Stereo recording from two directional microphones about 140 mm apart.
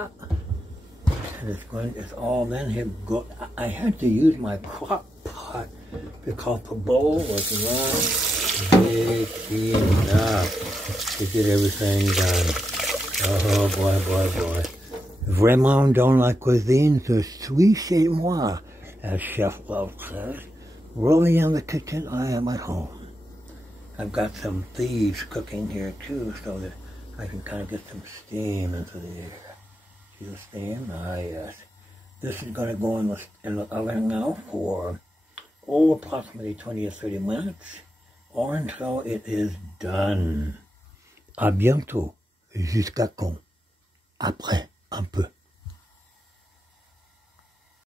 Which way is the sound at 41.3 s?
15° right (ahead or behind).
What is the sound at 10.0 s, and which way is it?
Speech, centre (ahead or behind).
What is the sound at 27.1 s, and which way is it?
Speech, 10° right (ahead or behind).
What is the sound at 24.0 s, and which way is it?
Speech, 5° right (ahead or behind).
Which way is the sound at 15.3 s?
15° right (ahead or behind).